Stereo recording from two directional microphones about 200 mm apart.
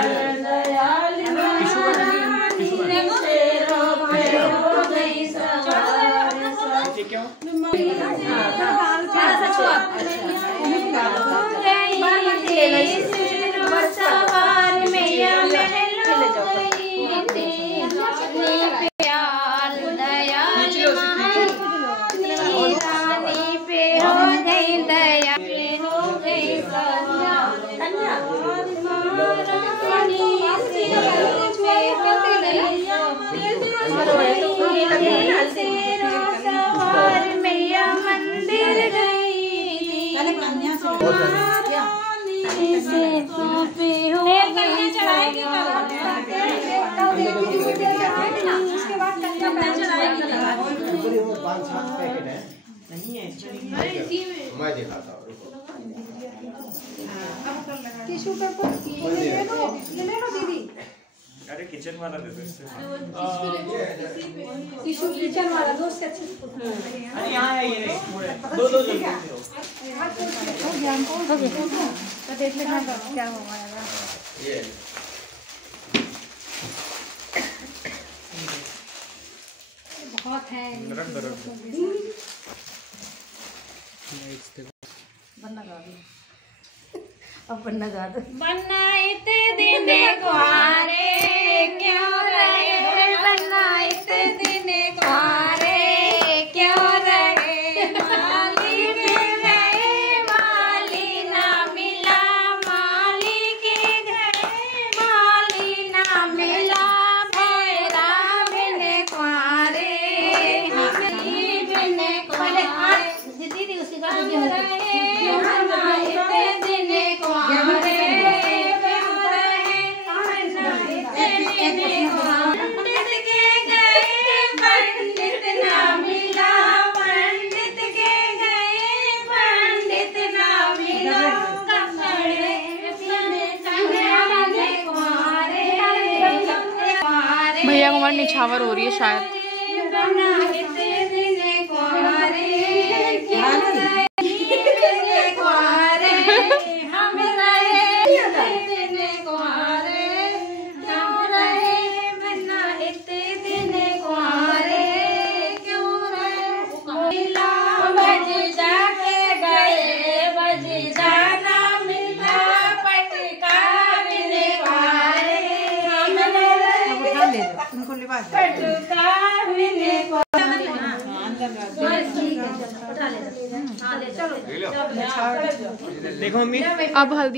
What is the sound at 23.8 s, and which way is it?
Child singing, 10° left (ahead or behind).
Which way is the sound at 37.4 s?
5° right (ahead or behind).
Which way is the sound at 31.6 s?
30° left (ahead or behind).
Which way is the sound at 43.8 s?
15° left (ahead or behind).